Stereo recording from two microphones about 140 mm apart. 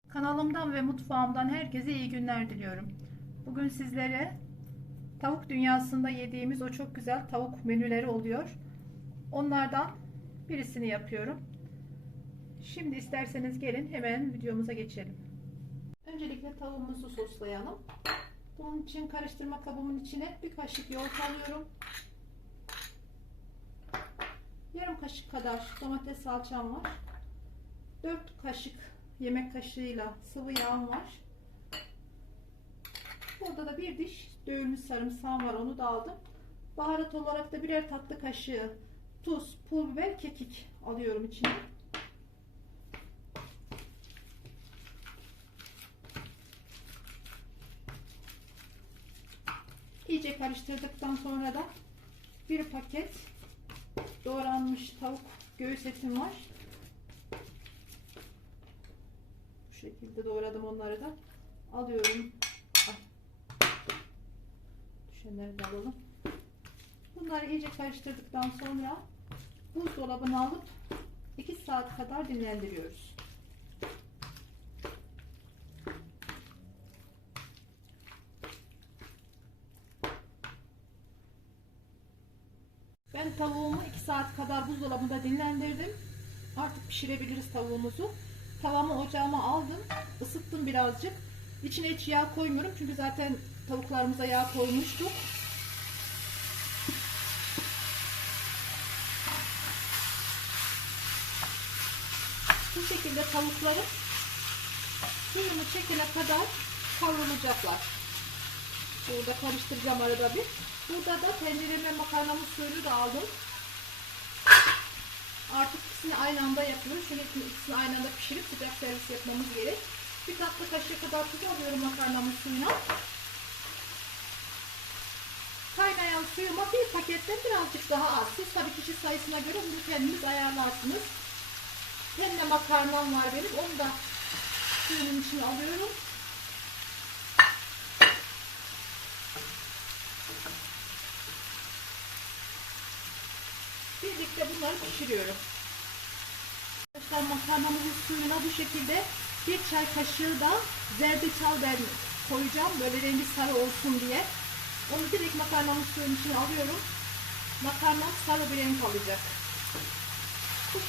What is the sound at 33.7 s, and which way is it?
A woman's voice, 45° left (ahead or behind).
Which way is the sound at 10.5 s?
10° right (ahead or behind).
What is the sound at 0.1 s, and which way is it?
A woman's voice, centre (ahead or behind).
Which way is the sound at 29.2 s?
80° left.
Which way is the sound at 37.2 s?
60° left (ahead or behind).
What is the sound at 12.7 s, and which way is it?
A woman's voice, centre (ahead or behind).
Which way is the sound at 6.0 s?
5° right (ahead or behind).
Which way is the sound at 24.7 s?
40° left (ahead or behind).